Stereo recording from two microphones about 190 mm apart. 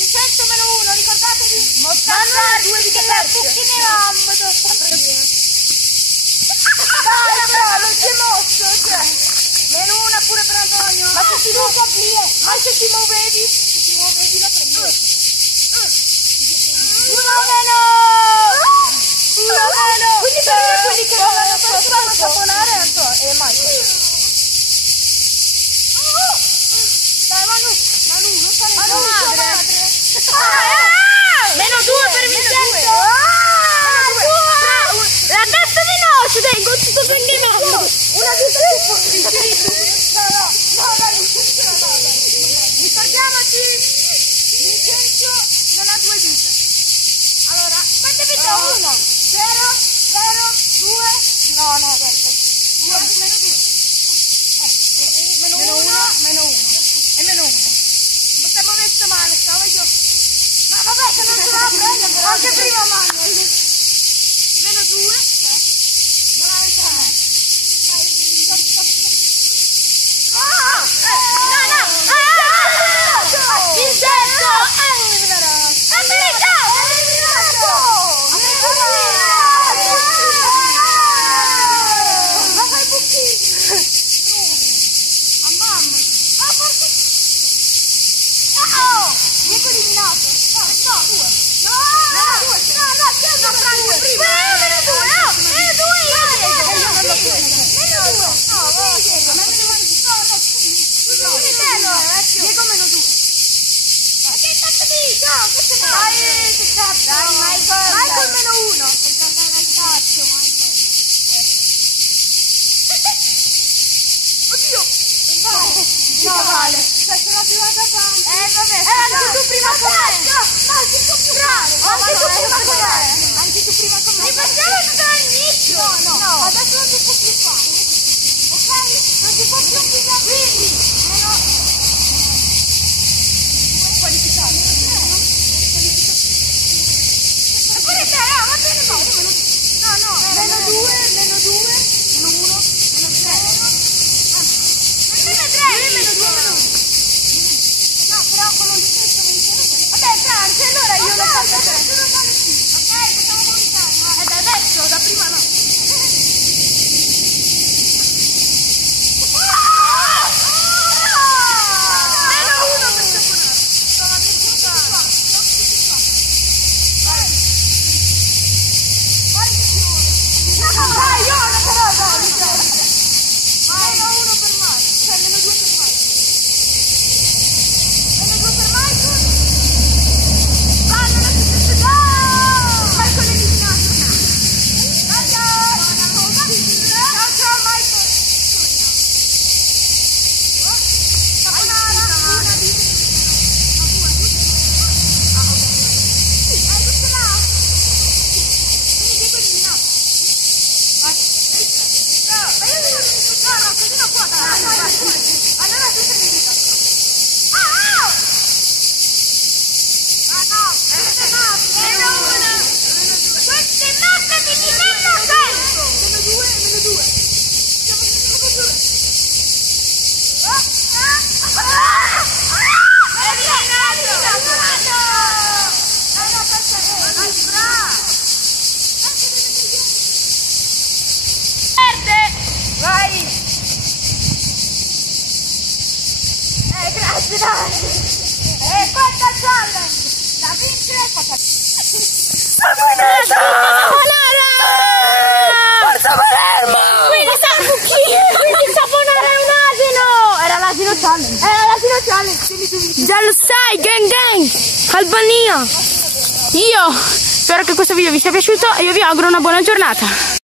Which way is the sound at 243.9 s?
20° right (ahead or behind).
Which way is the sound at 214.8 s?
5° left (ahead or behind).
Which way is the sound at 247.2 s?
10° right (ahead or behind).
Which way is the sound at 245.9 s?
15° left (ahead or behind).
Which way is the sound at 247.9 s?
25° right (ahead or behind).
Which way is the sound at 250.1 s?
5° left (ahead or behind).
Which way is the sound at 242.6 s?
10° left (ahead or behind).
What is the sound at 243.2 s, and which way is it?
Speech, centre (ahead or behind).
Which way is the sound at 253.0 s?
10° left (ahead or behind).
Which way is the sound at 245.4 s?
10° right (ahead or behind).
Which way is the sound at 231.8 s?
5° left (ahead or behind).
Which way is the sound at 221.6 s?
Centre (ahead or behind).